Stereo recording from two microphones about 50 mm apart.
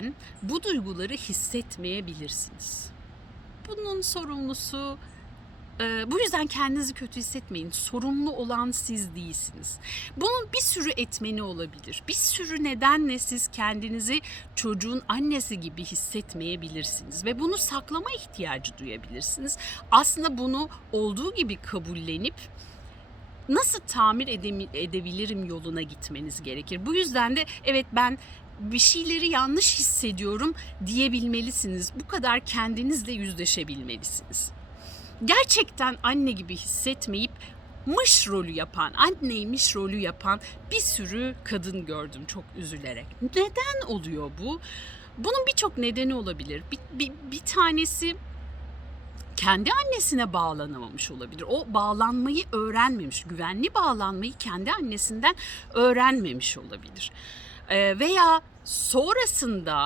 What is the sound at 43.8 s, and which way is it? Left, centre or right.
Speech, left.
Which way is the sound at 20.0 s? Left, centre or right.
Left.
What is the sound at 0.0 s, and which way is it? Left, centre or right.
A woman's voice, left.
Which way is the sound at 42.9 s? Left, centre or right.
Centre.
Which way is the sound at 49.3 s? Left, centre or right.
Left.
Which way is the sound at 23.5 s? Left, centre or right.
Left.